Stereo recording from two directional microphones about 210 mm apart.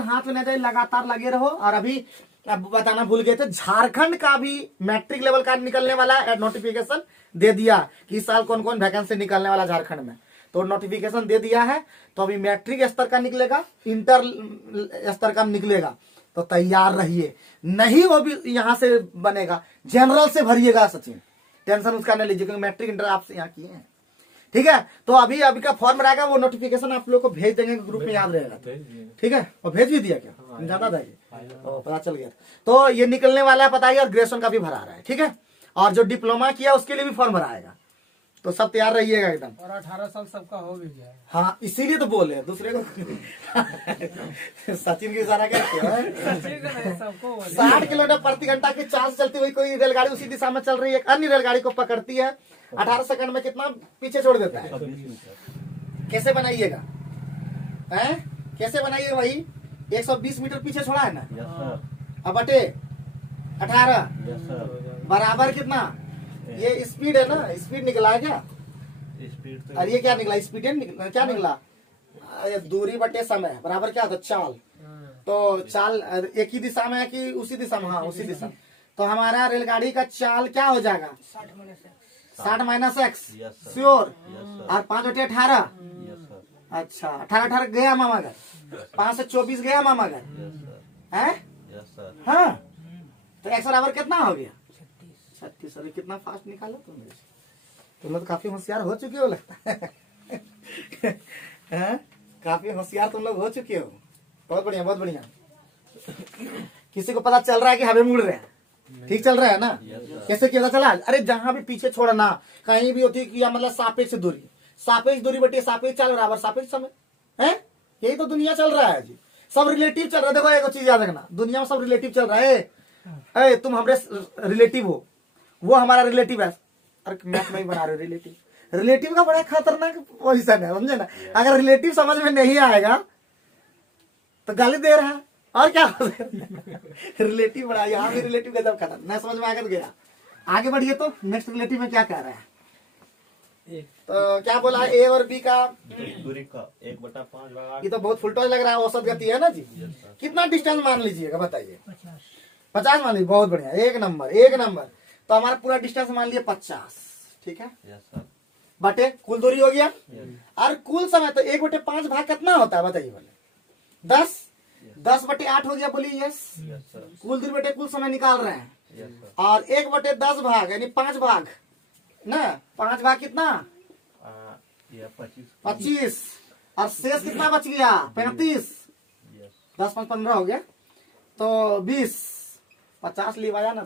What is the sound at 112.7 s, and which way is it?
Speech, 25° left (ahead or behind).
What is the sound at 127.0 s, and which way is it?
Speech, 5° right (ahead or behind).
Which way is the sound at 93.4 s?
20° left (ahead or behind).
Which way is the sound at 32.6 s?
10° left (ahead or behind).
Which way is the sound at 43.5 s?
40° left (ahead or behind).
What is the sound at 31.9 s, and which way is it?
Speech, 25° left (ahead or behind).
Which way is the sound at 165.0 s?
20° left (ahead or behind).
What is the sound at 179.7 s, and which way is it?
Speech, 20° left (ahead or behind).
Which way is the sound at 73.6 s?
25° left (ahead or behind).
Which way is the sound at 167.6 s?
20° left (ahead or behind).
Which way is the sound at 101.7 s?
40° left (ahead or behind).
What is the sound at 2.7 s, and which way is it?
Speech, 30° left (ahead or behind).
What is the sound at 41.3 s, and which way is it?
Speech, 25° left (ahead or behind).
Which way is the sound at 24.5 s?
15° right (ahead or behind).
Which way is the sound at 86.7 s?
15° left (ahead or behind).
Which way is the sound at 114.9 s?
30° left (ahead or behind).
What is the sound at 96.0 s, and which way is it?
Speech, 20° left (ahead or behind).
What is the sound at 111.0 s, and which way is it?
Speech, 5° left (ahead or behind).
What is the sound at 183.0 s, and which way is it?
Speech, 25° left (ahead or behind).